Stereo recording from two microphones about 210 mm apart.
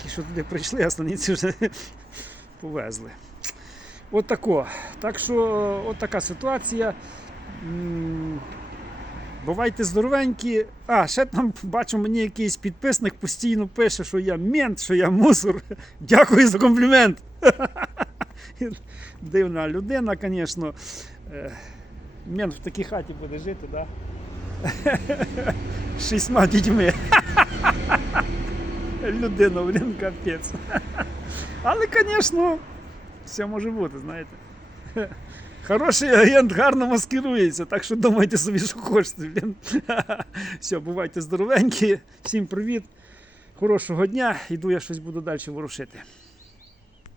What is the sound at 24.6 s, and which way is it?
Speech, 15° left (ahead or behind).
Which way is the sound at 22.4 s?
10° left (ahead or behind).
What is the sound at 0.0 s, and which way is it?
Speech, 5° right (ahead or behind).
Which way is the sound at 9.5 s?
Centre (ahead or behind).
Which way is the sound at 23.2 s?
35° left (ahead or behind).